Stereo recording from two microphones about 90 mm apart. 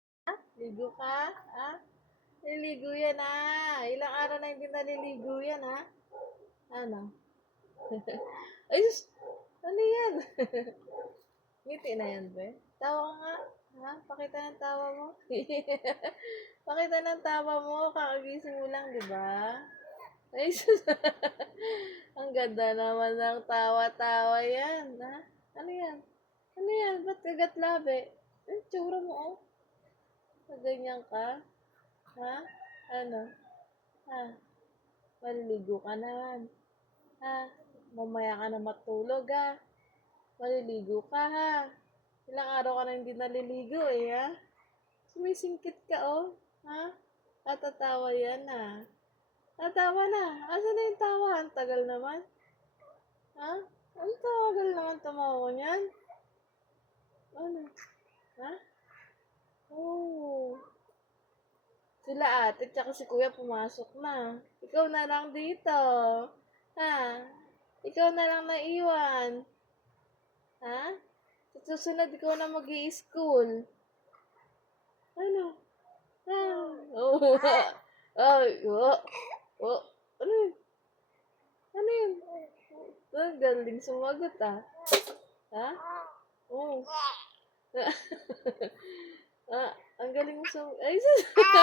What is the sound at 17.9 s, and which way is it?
A woman's voice, 60° left (ahead or behind).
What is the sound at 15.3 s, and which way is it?
A woman's voice, 75° left (ahead or behind).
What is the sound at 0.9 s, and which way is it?
A woman's voice, 75° left (ahead or behind).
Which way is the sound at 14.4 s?
90° left.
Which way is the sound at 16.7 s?
85° left.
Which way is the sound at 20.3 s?
85° left.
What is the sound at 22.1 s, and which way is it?
Speech, 75° left (ahead or behind).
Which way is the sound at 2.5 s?
90° left.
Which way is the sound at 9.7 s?
90° left.